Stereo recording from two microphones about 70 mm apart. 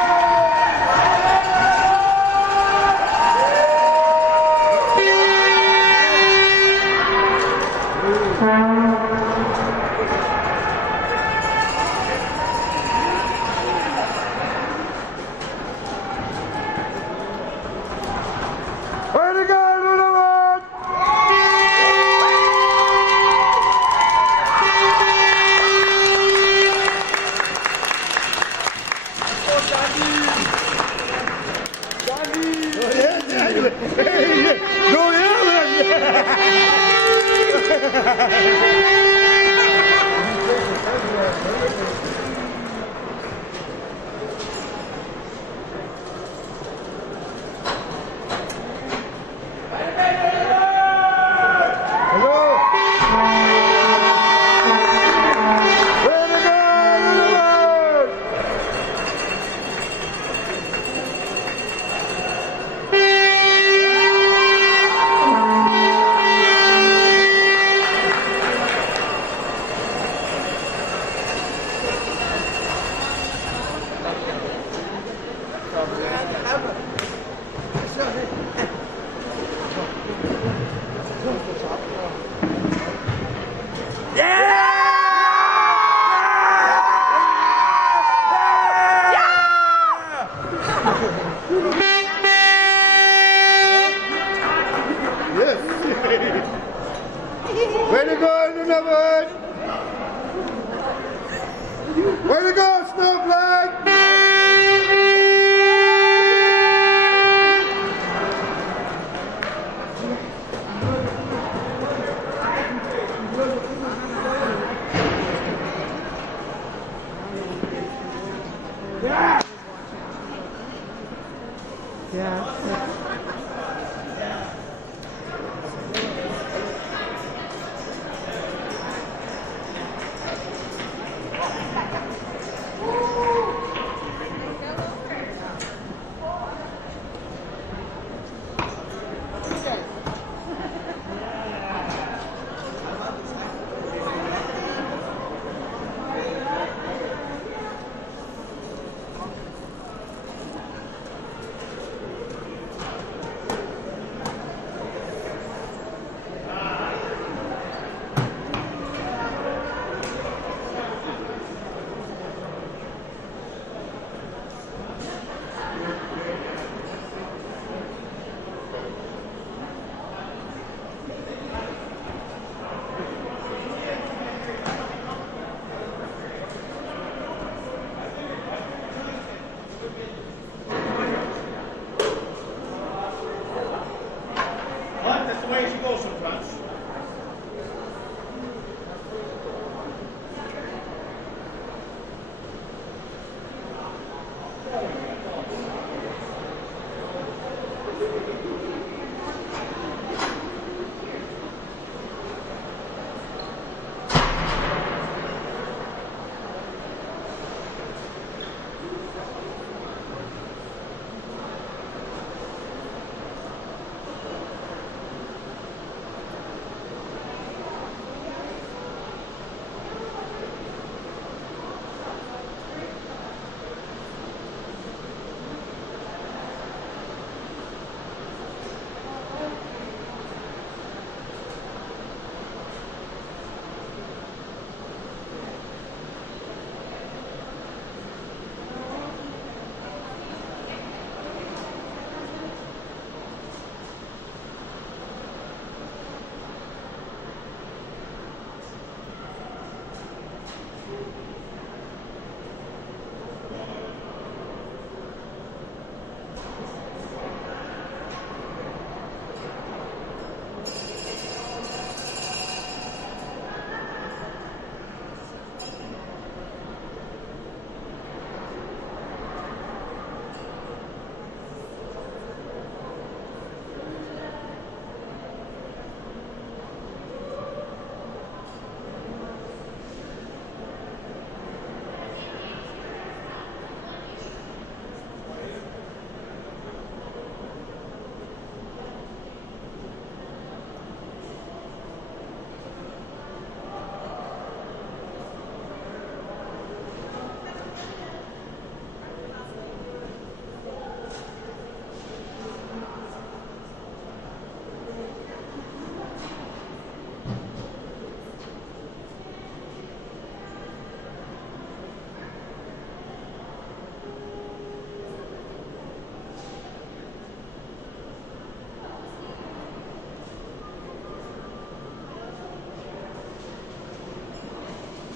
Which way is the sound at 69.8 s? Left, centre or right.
Right.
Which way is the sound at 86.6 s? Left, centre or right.
Right.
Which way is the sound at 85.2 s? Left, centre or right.
Right.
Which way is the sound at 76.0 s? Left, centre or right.
Right.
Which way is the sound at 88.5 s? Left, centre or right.
Centre.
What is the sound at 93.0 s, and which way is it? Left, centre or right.
Violin, right.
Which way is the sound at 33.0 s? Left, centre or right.
Left.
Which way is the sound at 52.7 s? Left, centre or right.
Right.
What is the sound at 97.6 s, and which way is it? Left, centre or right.
A man's voice, centre.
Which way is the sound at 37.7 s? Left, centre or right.
Left.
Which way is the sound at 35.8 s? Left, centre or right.
Left.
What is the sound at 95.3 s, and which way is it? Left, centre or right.
Chatter, left.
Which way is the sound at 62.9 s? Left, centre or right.
Right.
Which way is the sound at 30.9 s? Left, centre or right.
Right.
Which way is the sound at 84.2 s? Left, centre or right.
Right.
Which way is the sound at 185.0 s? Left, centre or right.
Left.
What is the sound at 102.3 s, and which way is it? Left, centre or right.
A man's voice, left.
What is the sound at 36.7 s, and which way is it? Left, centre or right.
Music, right.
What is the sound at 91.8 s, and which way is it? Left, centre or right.
Train, right.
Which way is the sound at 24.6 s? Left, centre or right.
Right.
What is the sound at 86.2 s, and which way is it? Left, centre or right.
Screaming, right.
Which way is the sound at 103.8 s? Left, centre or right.
Right.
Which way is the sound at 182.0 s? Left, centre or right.
Right.